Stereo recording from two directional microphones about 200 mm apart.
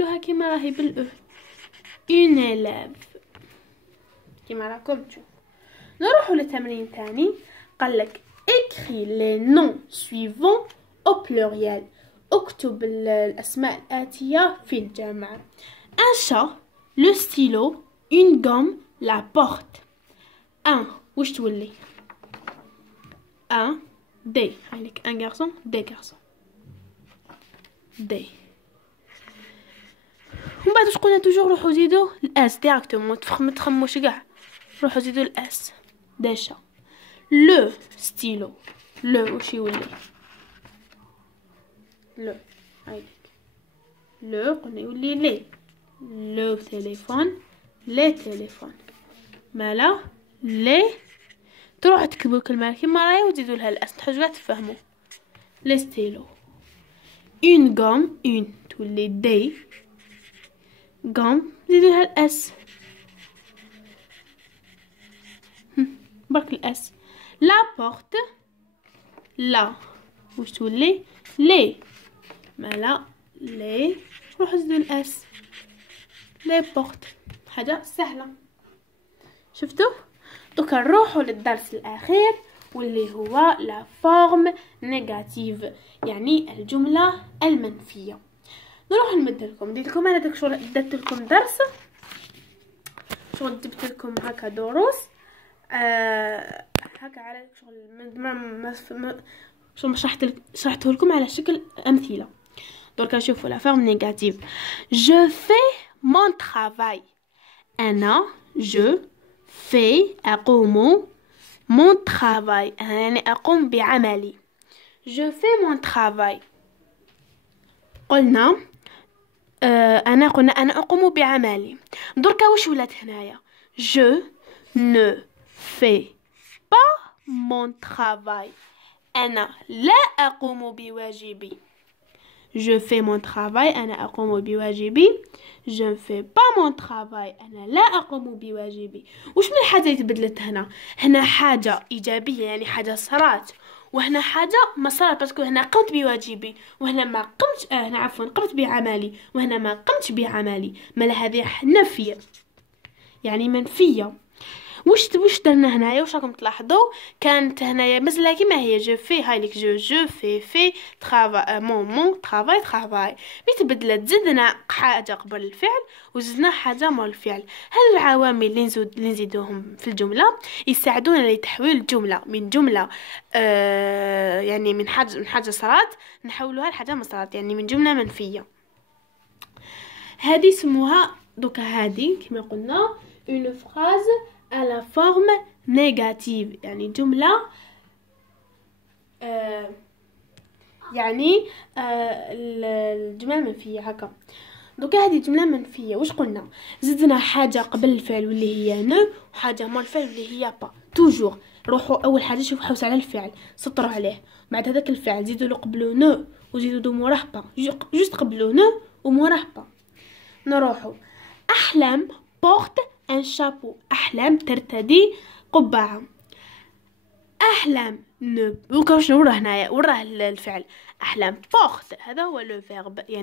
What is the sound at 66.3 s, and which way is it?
Speech, 30° left (ahead or behind).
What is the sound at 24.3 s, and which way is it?
A woman's voice, 35° left (ahead or behind).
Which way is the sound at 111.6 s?
50° left (ahead or behind).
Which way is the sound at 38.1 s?
30° left (ahead or behind).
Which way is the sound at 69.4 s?
35° left (ahead or behind).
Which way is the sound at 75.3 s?
5° right (ahead or behind).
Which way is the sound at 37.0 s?
40° left (ahead or behind).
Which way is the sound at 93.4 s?
15° left (ahead or behind).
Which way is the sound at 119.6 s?
50° left (ahead or behind).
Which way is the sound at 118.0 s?
45° left (ahead or behind).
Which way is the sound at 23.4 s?
30° left (ahead or behind).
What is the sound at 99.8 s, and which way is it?
Speech, 35° left (ahead or behind).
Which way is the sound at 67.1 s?
35° left (ahead or behind).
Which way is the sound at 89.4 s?
20° left (ahead or behind).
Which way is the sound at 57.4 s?
30° left (ahead or behind).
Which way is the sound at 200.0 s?
20° left (ahead or behind).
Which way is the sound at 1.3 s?
10° right (ahead or behind).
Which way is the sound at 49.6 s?
30° left (ahead or behind).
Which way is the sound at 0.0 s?
35° left (ahead or behind).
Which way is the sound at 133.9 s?
30° left (ahead or behind).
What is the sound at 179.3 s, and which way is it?
A woman's voice, 35° left (ahead or behind).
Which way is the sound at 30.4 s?
45° left (ahead or behind).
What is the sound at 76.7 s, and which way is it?
A woman's voice, 40° left (ahead or behind).